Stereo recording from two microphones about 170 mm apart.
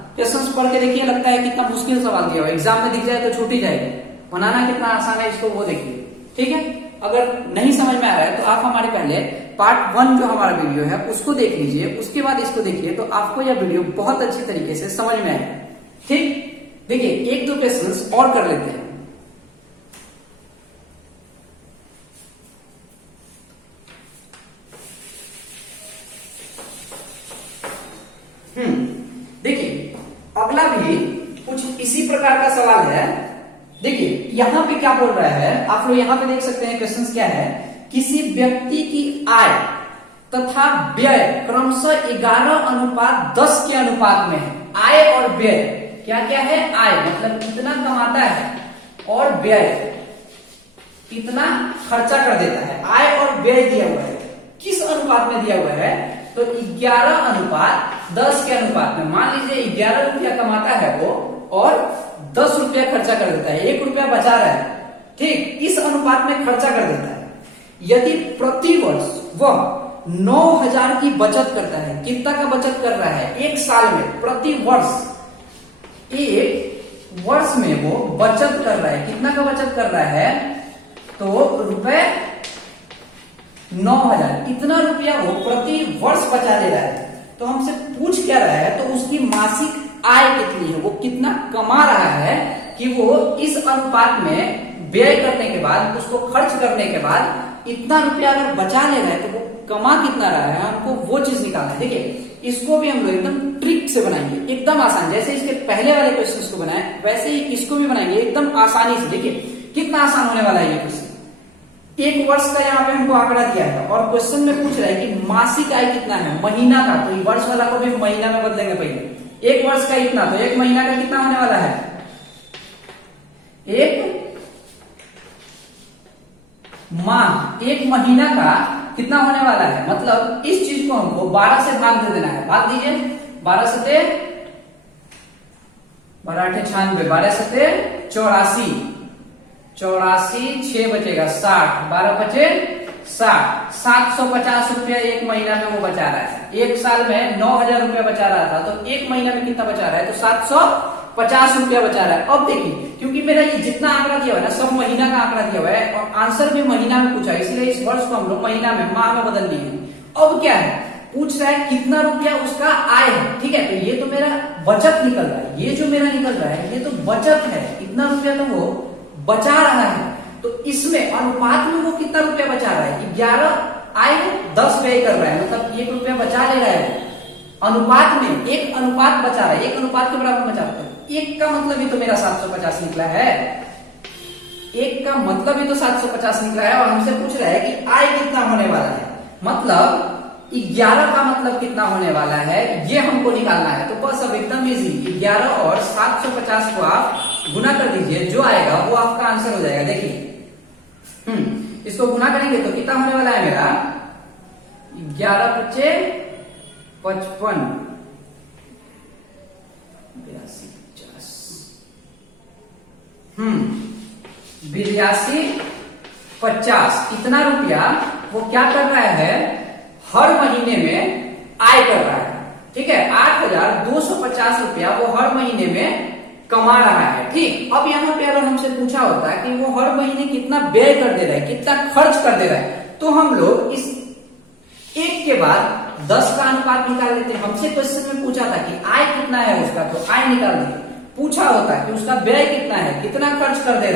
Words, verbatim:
Question पढ़ के देखिए, लगता है कितना मुश्किल सवाल दिया हुआ, एग्जाम में दिख जाए तो छूट ही जाएगी, बनाना कितना आसान है इसको वो देखिए। ठीक है, अगर नहीं समझ में आ रहा है तो आप हमारे पहले पार्ट वन जो हमारा वीडियो है उसको देख लीजिए, उसके बाद इसको देखिए, तो आपको यह वीडियो बहुत अच्छी तरीके से समझ में आएगा। ठीक, देखिए एक दो क्वेश्चंस और कर लेते हैं। हम्म देखिए अगला भी कुछ इसी प्रकार का सवाल है। देखिए यहां पे क्या बोल रहा है, आप लोग यहां पे देख सकते हैं क्वेश्चंस क्या है, किसी व्यक्ति की आय तथा व्यय क्रमशः ग्यारह अनुपात दस के अनुपात में है। आय और व्यय क्या क्या है, आय मतलब कितना कमाता है और व्यय कितना खर्चा कर देता है, आय और व्यय दिया हुआ है, किस अनुपात में दिया हुआ है, तो ग्यारह अनुपात दस के अनुपात में। मान लीजिए ग्यारह रुपया कमाता है वो और दस रुपया खर्चा कर देता है, एक रुपया बचा रहा है, ठीक, इस अनुपात में खर्चा कर देता है। यदि प्रति वर्ष वह नौ हजार की बचत करता है, कितना का बचत कर रहा है, एक साल में, प्रति वर्ष एक वर्ष में वो बचत कर रहा है, कितना का बचत कर रहा है, तो रुपए नौ हजार, इतना रुपया वो प्रति वर्ष बचा ले रहा है। तो हमसे पूछ क्या रहा है, तो उसकी मासिक आय कितनी है, वो कितना कमा रहा है कि वो इस अनुपात में व्यय करने के बाद, उसको खर्च करने के बाद इतना रुपया अगर बचा ले रहा है तो वो कमा कितना रहा है, हमको वो चीज निकालना है। देखिए इसको भी हम लोग एकदम ट्रिक से बनाएंगे, एकदम आसान, जैसे इसके पहले वाले क्वेश्चन को बनाए वैसे ही इसको भी बनाएंगे एकदम आसानी से। देखिए कितना आसान होने वाला है ये क्वेश्चन। एक वर्ष का यहाँ पे हमको आंकड़ा दिया है और क्वेश्चन में पूछ रहा है कि मासिक आय कितना है, महीना का, तो वर्ष वाला को भी महीना में बदलेंगे पहले। एक वर्ष का इतना, तो एक महीना का कितना होने वाला है, एक माह, एक महीना का कितना होने वाला है, मतलब इस चीज को हमको बारह से भाग दे देना है। भाग दीजिए, बारह सते बारह अठे छियानवे, बारह सते चौरासी, चौरासी छह बचेगा साठ, बारह बचे साठ, सात सौ पचास रुपया एक महीना में वो बचा रहा है। एक साल में नौ हजार रुपया बचा रहा था, तो एक महीना में कितना बचा रहा है, तो सात सौ पचास रुपया बचा रहा है। अब देखिए क्योंकि मेरा ये जितना आंकड़ा दिया हुआ है ना सब महीना का आंकड़ा दिया हुआ है और आंसर भी महीना में पूछा है, इसलिए इस वर्ष को हम लोग महीना में, माह में बदल दिए। अब क्या है, पूछ रहा है कितना रुपया उसका आय है। ठीक है, तो ये तो मेरा बचत निकल रहा है, ये जो मेरा निकल रहा है ये तो बचत है, कितना रुपया तो वो बचा रहा है। तो इसमें अनुपात में वो कितना रुपया बचा रहा है, ग्यारह आय दस व्यय कर रहा है, मतलब एक रुपया बचा ले रहा है। अनुपात में एक अनुपात बचा रहा है, एक अनुपात के बराबर बचा रहा है, एक का मतलब ही तो मेरा सात सौ पचास निकला है, एक का मतलब ही तो सात सौ पचास निकला है। और हमसे पूछ रहा है कि आय कितना होने वाला है, मतलब ग्यारह का मतलब कितना होने वाला है, ये हमको निकालना है। तो बस अब एकदम इजी, ग्यारह और सात सौ पचास को आप गुना कर दीजिए, जो आएगा वो आपका आंसर हो जाएगा। देखिए हम्म इसको गुना करेंगे तो कितना होने वाला है मेरा, ग्यारह पच्चे पचपन, बिरासी पचास, हम्म बिरासी पचास, इतना रुपया वो क्या कर रहा है, हर महीने में आय कर रहा है। ठीक है, आठ हजार दो सौ पचास रुपया वो हर महीने में कमा रहा है। ठीक, अब यहाँ पे अगर हमसे पूछा होता है कि वो हर महीने कितना व्यय कर दे रहा है, कितना खर्च कर दे रहा है, तो हम लोग इस एक के बाद दस का अनुपात निकाल लेते हैं। हमसे क्वेश्चन में पूछा था कि आय कितना है उसका, तो आय निकाल दिए। पूछा होता है कि उसका व्यय कितना है, कितना खर्च कर दे रहा है,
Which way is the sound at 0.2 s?
40° right (ahead or behind).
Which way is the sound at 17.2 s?
35° right (ahead or behind).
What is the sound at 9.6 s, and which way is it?
A woman's voice, 20° right (ahead or behind).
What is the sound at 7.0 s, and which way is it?
A woman's voice, 40° right (ahead or behind).